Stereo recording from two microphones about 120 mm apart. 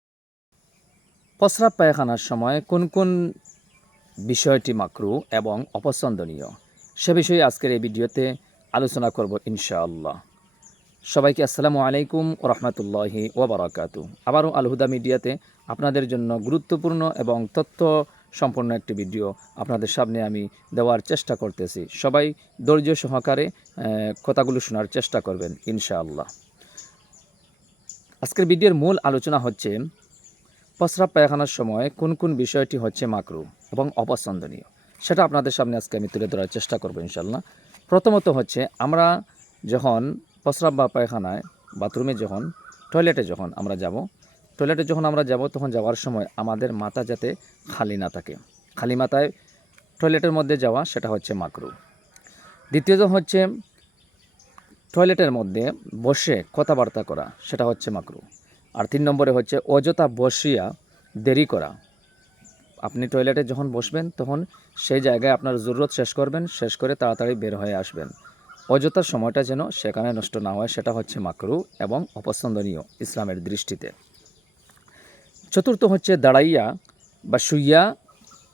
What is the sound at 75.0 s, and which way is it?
Speech, 20° left (ahead or behind).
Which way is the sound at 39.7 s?
25° left (ahead or behind).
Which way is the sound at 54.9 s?
25° left (ahead or behind).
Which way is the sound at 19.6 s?
20° left (ahead or behind).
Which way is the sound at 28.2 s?
20° left (ahead or behind).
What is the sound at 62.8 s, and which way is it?
Speech, 25° left (ahead or behind).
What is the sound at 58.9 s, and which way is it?
Speech, 20° left (ahead or behind).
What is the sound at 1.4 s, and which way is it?
Speech, 20° left (ahead or behind).